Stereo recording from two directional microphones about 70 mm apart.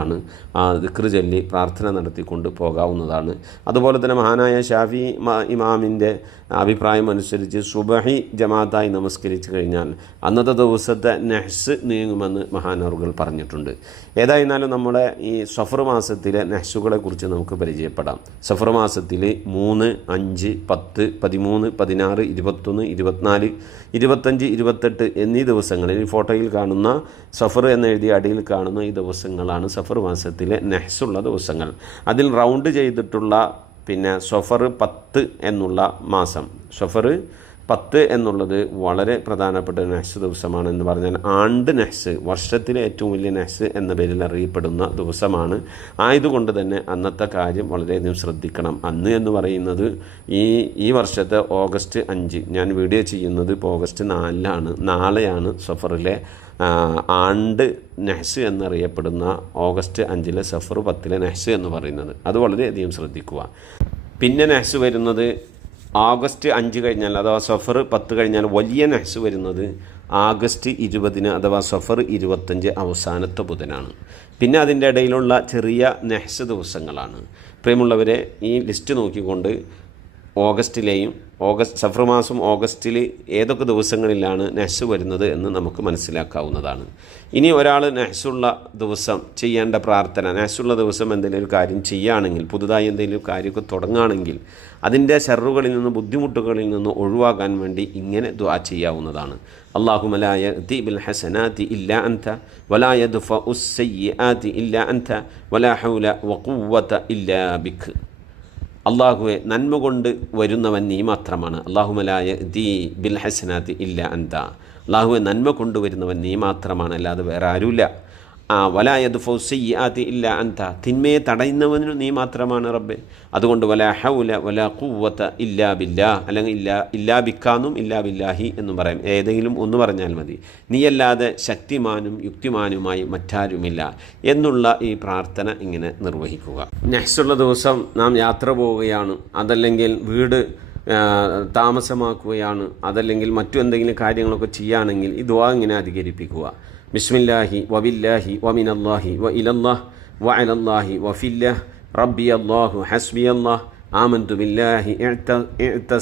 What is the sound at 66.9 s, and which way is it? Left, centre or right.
A man's voice, right.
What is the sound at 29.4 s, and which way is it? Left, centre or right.
Speech, centre.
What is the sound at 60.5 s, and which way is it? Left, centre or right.
Speech, centre.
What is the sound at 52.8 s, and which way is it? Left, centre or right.
Speech, right.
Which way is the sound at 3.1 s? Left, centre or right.
Right.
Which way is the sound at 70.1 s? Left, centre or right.
Right.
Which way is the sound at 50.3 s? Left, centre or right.
Right.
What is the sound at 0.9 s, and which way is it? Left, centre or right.
Speech, right.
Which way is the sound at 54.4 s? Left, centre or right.
Centre.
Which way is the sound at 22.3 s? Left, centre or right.
Right.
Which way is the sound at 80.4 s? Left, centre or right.
Right.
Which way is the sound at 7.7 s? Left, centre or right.
Right.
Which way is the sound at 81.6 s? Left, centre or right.
Right.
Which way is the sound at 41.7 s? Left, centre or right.
Right.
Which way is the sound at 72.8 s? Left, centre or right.
Centre.